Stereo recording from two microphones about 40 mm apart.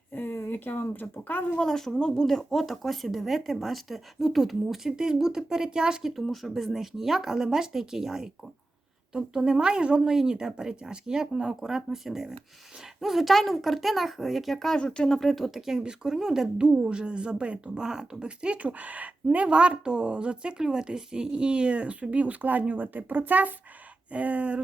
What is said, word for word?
як я вам вже показувала, що воно буде отако сідивити, бачите, ну тут мусить десь бути перетяжки, тому що без них ніяк, але бачите, яке яйко. Тобто немає жодної ніде перетяжки, як воно акуратно сідиве. Ну, звичайно, в картинах, як я кажу, чи, наприклад, таких біскорню, де дуже забито багато бекстрічу, не варто зациклюватись і собі ускладнювати процес.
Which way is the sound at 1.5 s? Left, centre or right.
Centre.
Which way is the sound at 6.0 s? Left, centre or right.
Centre.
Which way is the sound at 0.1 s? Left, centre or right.
Left.